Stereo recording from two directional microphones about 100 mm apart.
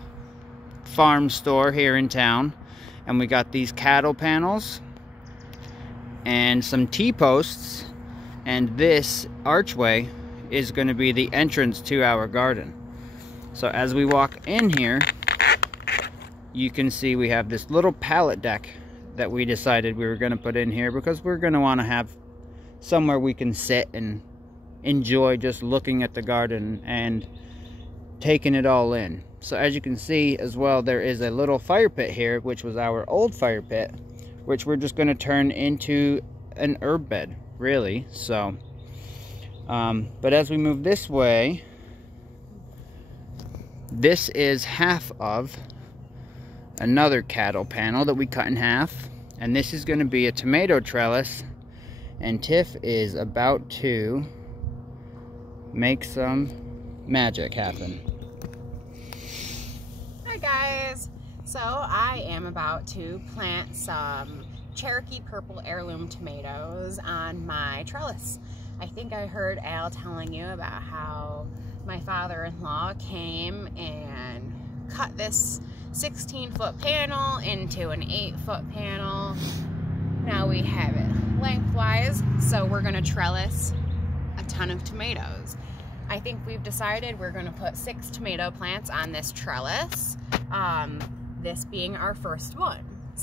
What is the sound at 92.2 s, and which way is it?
Speech, 20° right (ahead or behind).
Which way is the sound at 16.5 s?
10° right (ahead or behind).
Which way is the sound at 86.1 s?
25° right (ahead or behind).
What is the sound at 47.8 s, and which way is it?
Speech, 30° right (ahead or behind).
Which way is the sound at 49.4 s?
5° right (ahead or behind).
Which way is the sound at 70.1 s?
25° right (ahead or behind).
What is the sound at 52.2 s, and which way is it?
A woman's voice, 40° right (ahead or behind).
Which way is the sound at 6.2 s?
5° left (ahead or behind).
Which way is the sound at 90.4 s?
10° right (ahead or behind).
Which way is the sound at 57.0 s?
55° right (ahead or behind).